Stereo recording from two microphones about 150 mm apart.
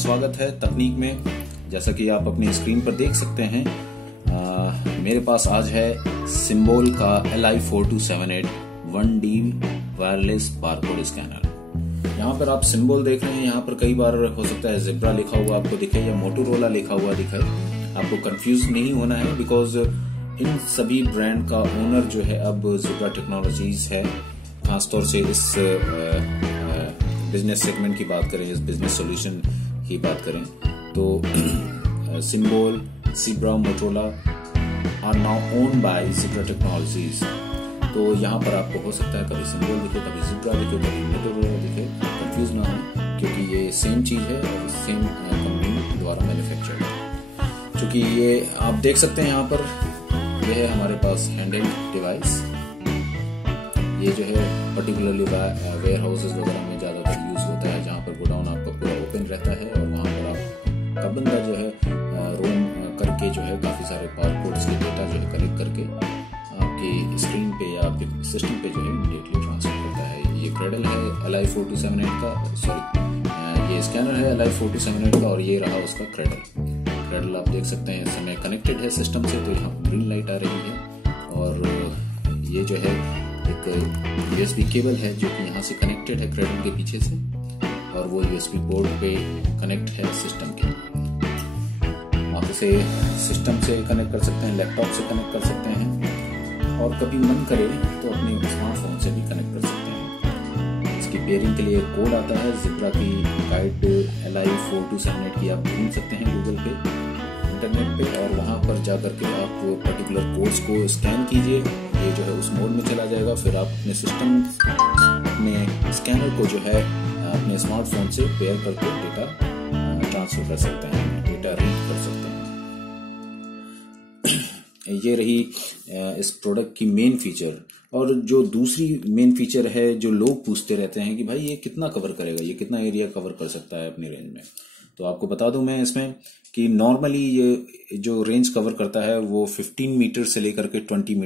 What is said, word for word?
स्वागत है तकनीक में। जैसा कि आप अपनी स्क्रीन पर देख सकते हैं, आ, मेरे पास आज है सिंबल का L I four to seven eight one D wireless barcode scanner. यहाँ पर आप सिंबल देख रहे हैं। यहाँ पर कई बार हो सकता है ज़ेब्रा लिखा हुआ आपको दिखे या मोटोरोला लिखा हुआ दिखे। आपको कंफ्यूज नहीं होना है, बिकॉज इन सभी ब्रांड का ओनर जो है अब ज़ेब्रा टेक्नोलॉजीज है। खासतौर से इस बिजनेस सेगमेंट की बात करें, इस बिजनेस सॉल्यूशन की बात करें तो symbol, zebra, Motorola are now own by zebra technologies. तो यहाँ पर आपको हो सकता है कभी सिंबल दिखे, कभी ज़ेब्रा दिखे, कभी मोटोरोला दिखे। कंफ्यूज ना हो, क्योंकि ये सेम चीज है और सेम कंपनी द्वारा मैन्युफैक्चर्ड है। क्योंकि ये आप देख सकते हैं यहाँ पर, यह है हमारे पास हैंडल डिवाइस। ये जो है पर्टिकुलरली वेयर हाउसेज वगैरह में ज्यादातर यूज होता है, जहाँ पर गोडाउन आपका पूरा ओपन रहता है और वहाँ पर आप का बंदा जो है रोम करके जो है काफी सारे बारकोड्स के डेटा जो है कलेक्ट करके आपकी स्क्रीन पे या आपके सिस्टम पे जो है इमीडिएटली ट्रांसफर करता है। ये क्रेडल है L I four to seven eight का, सॉरी ये स्कैनर है L I four to seven eight का, और ये रहा उसका क्रेडल। क्रेडल आप देख सकते हैं इस समय कनेक्टेड है सिस्टम से, तो यहाँ ग्रीन लाइट आ रही है। और ये जो है एक यूएसबी केबल है जो कि यहाँ से कनेक्टेड है क्रेडल के पीछे से, और वो यूएसबी पोर्ट पे कनेक्ट है सिस्टम के। आप इसे सिस्टम से कनेक्ट कर सकते हैं, लैपटॉप से कनेक्ट कर सकते हैं, और कभी मन करे तो अपने स्मार्टफोन से भी कनेक्ट कर सकते हैं। इसकी पेयरिंग के लिए एक कोड आता है, ज़ेब्रा की guide L I four to seven eight की आप ढूंढ सकते हैं गूगल पे, इंटरनेट पे, और वहाँ पर जाकर के आप पर्टिकुलर कोड्स को स्कैन कीजिए। ये जो है उस मोड में चला जाएगा। फिर आप अपने सिस्टम अपने स्कैनर को जो है अपने स्मार्टफोन से पेयर करके डेटा ट्रांसफर कर सकते हैं, डेटा रीड कर सकते हैं। ये रही इस प्रोडक्ट की मेन फीचर। और जो दूसरी मेन फीचर है, जो लोग पूछते रहते हैं कि भाई ये कितना कवर करेगा, ये कितना एरिया कवर कर सकता है अपनी रेंज में, तो आपको बता दूं मैं इसमें कि नॉर्मली ये जो रेंज कवर करता है वो फिफ्टीन मीटर से लेकर के ट्वेंटी मीटर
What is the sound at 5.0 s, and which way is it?
Speech, 60° left (ahead or behind).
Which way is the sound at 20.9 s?
60° left (ahead or behind).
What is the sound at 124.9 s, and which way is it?
Speech, 50° left (ahead or behind).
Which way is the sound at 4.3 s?
70° left (ahead or behind).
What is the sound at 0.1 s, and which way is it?
Speech, 65° left (ahead or behind).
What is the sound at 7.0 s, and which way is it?
Speech, 65° left (ahead or behind).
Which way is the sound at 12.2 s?
60° left (ahead or behind).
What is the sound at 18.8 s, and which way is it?
Speech, 55° left (ahead or behind).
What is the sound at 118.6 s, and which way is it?
Music, centre (ahead or behind).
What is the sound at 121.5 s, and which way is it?
Speech, centre (ahead or behind).